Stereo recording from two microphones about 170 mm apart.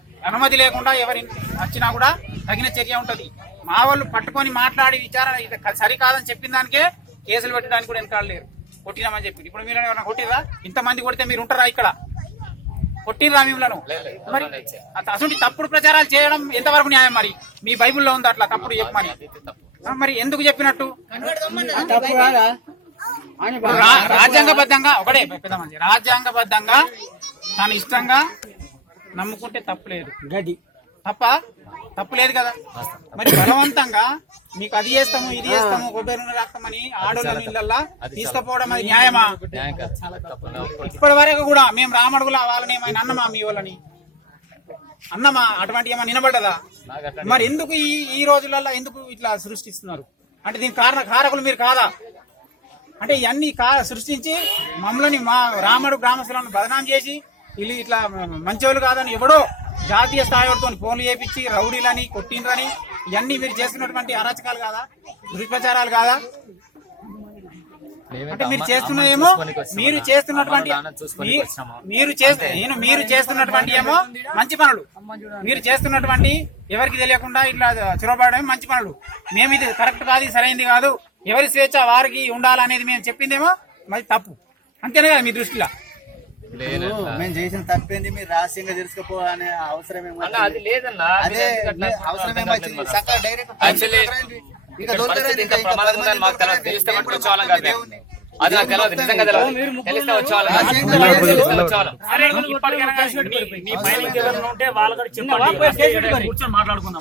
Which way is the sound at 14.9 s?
30° left (ahead or behind).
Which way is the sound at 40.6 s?
25° left (ahead or behind).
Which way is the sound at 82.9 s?
50° left (ahead or behind).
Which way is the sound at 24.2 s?
30° left (ahead or behind).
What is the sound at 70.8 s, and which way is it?
Speech, 20° right (ahead or behind).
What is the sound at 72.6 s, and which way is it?
A man's voice, 20° left (ahead or behind).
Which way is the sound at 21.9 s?
45° right (ahead or behind).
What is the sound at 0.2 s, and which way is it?
Speech, 25° left (ahead or behind).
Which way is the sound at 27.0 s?
45° left (ahead or behind).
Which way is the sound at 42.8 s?
20° left (ahead or behind).